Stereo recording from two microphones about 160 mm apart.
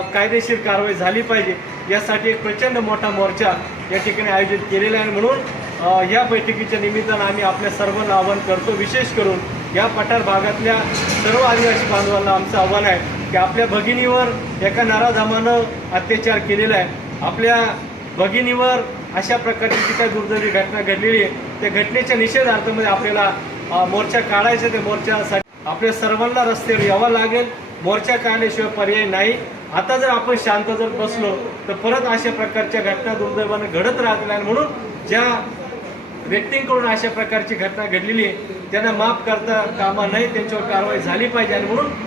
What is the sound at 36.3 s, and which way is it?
A man's voice, 15° left (ahead or behind).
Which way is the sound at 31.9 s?
15° left (ahead or behind).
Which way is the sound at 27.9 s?
20° left (ahead or behind).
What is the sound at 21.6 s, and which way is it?
A man's voice, 20° left (ahead or behind).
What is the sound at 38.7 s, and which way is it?
A man's voice, 15° left (ahead or behind).